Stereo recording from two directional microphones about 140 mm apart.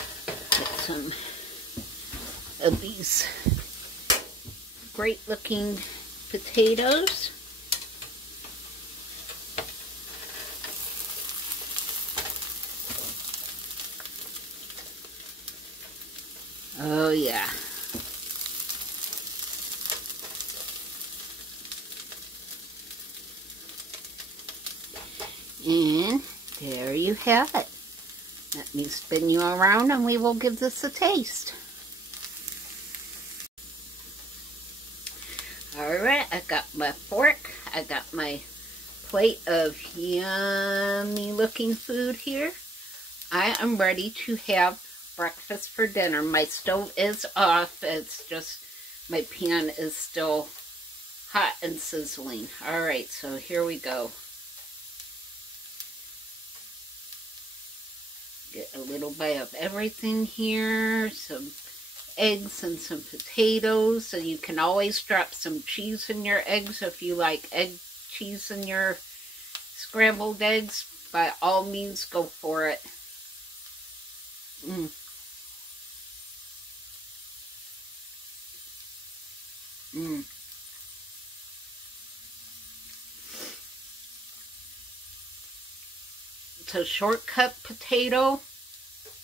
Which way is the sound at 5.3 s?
15° right (ahead or behind).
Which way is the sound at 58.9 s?
Centre (ahead or behind).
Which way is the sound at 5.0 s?
5° left (ahead or behind).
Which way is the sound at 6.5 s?
50° left (ahead or behind).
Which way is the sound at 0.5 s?
45° left (ahead or behind).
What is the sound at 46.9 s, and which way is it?
Speech, centre (ahead or behind).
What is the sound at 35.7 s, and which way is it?
Speech, 5° left (ahead or behind).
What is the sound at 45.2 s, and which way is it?
Speech, 15° left (ahead or behind).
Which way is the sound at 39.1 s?
Centre (ahead or behind).